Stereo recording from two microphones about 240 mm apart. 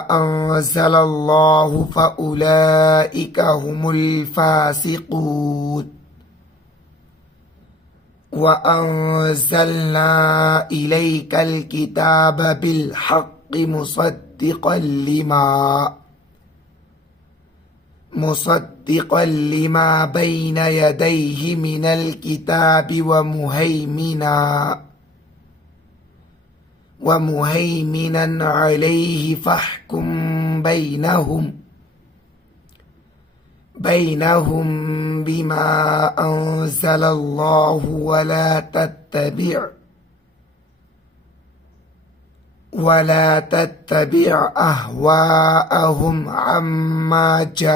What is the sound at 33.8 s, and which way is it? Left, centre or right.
Mantra, left.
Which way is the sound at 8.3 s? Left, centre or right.
Left.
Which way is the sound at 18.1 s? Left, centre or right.
Centre.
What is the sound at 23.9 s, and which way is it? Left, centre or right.
Speech, centre.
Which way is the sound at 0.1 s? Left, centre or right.
Centre.